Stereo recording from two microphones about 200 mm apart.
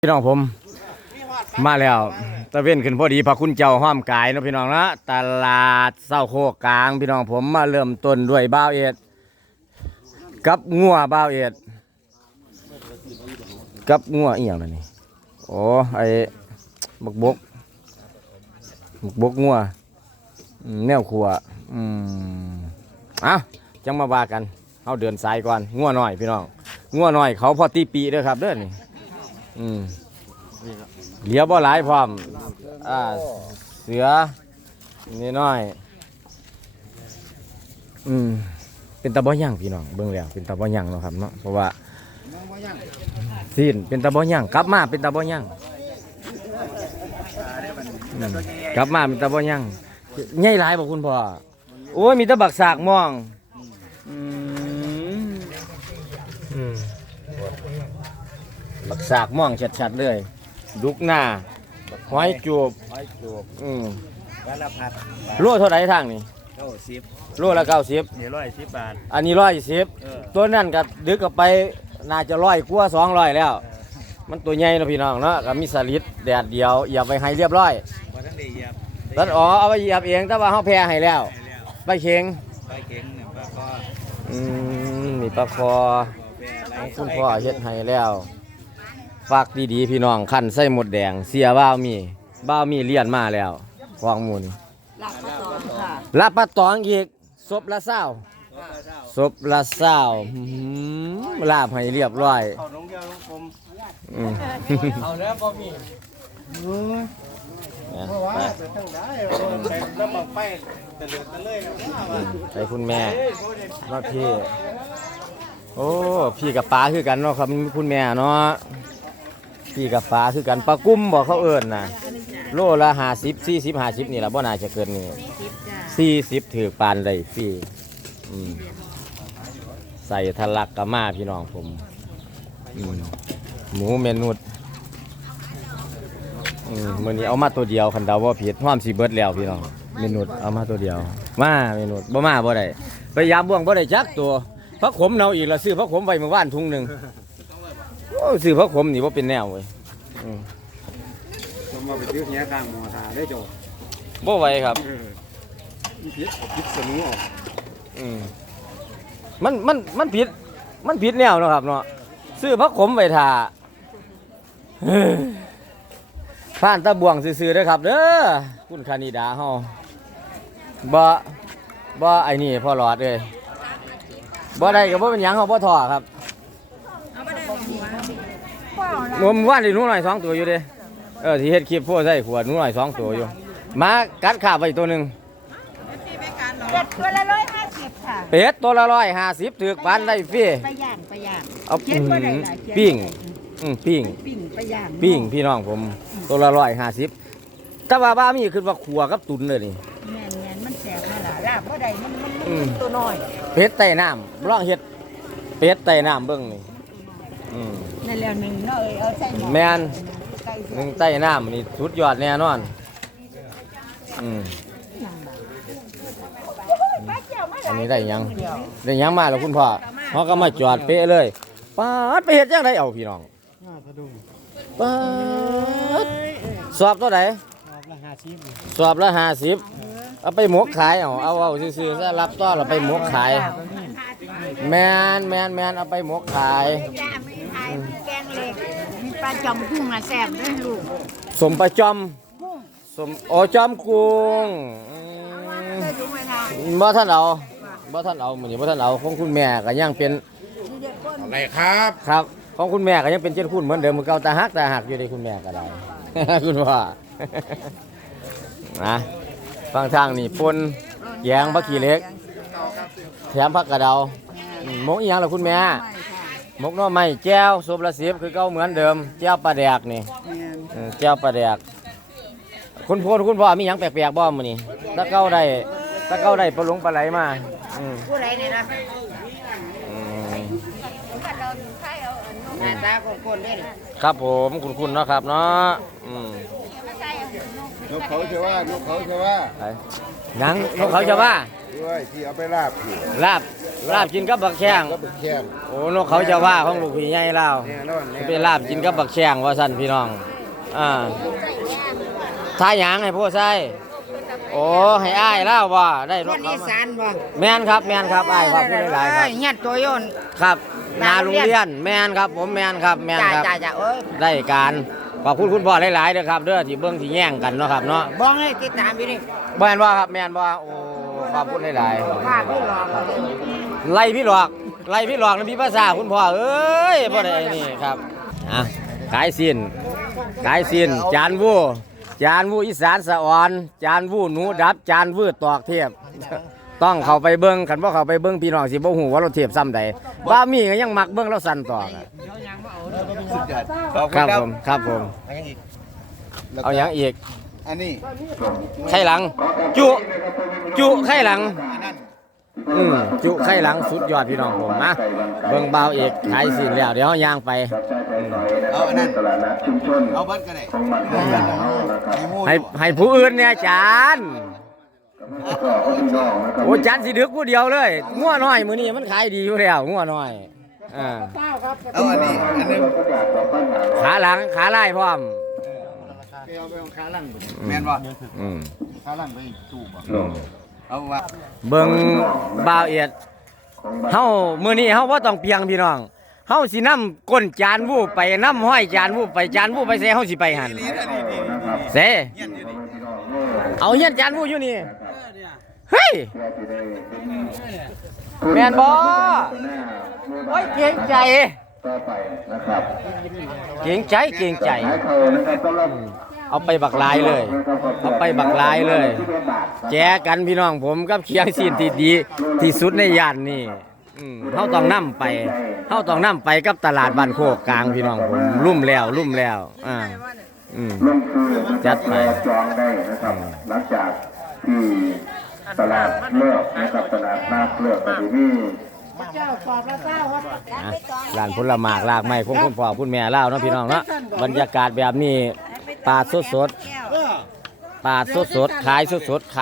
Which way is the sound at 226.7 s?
15° right (ahead or behind).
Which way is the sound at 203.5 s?
15° right (ahead or behind).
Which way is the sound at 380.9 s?
10° right (ahead or behind).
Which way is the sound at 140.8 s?
10° left (ahead or behind).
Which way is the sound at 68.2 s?
15° left (ahead or behind).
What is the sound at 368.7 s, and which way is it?
A man's voice, 25° right (ahead or behind).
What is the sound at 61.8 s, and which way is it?
Speech, 10° right (ahead or behind).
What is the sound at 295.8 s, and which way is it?
Speech, centre (ahead or behind).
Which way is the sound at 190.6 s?
35° left (ahead or behind).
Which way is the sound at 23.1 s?
10° right (ahead or behind).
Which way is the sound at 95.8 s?
10° right (ahead or behind).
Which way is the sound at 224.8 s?
20° right (ahead or behind).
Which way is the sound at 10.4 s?
15° right (ahead or behind).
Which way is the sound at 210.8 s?
5° right (ahead or behind).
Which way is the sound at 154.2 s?
Centre (ahead or behind).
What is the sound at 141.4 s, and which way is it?
Speech, 10° right (ahead or behind).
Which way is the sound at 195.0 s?
10° right (ahead or behind).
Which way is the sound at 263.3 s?
15° right (ahead or behind).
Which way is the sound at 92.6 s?
5° right (ahead or behind).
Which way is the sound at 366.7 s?
10° right (ahead or behind).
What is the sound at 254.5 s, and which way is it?
Speech, 10° right (ahead or behind).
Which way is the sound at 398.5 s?
Centre (ahead or behind).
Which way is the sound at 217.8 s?
15° right (ahead or behind).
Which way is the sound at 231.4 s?
20° right (ahead or behind).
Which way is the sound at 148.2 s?
10° right (ahead or behind).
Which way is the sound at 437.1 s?
60° right (ahead or behind).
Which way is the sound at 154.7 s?
35° left (ahead or behind).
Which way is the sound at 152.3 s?
40° left (ahead or behind).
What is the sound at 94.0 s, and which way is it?
Speech, 15° right (ahead or behind).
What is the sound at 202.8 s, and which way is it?
Speech, 10° left (ahead or behind).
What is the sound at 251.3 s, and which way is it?
A man's voice, 45° right (ahead or behind).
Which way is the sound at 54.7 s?
15° left (ahead or behind).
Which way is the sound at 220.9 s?
15° right (ahead or behind).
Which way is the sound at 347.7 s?
15° right (ahead or behind).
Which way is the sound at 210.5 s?
15° left (ahead or behind).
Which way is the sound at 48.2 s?
Centre (ahead or behind).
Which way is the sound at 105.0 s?
25° left (ahead or behind).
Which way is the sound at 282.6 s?
45° right (ahead or behind).